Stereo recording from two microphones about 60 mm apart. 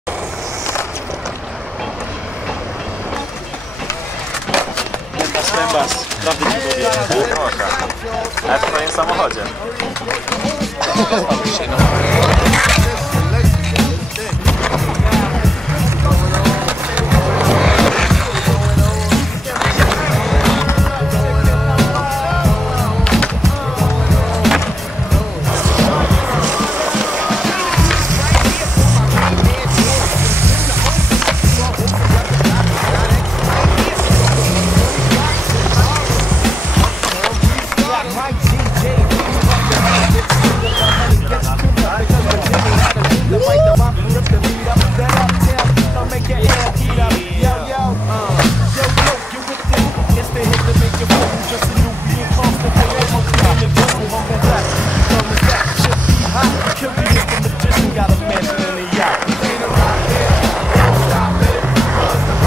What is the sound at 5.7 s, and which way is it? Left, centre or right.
Speech, centre.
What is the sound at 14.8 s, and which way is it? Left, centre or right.
Music, centre.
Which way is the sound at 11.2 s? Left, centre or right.
Centre.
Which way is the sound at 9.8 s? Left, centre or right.
Left.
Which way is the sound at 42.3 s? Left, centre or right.
Centre.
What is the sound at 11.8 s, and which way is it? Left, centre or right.
Speech, centre.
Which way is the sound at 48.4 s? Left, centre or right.
Centre.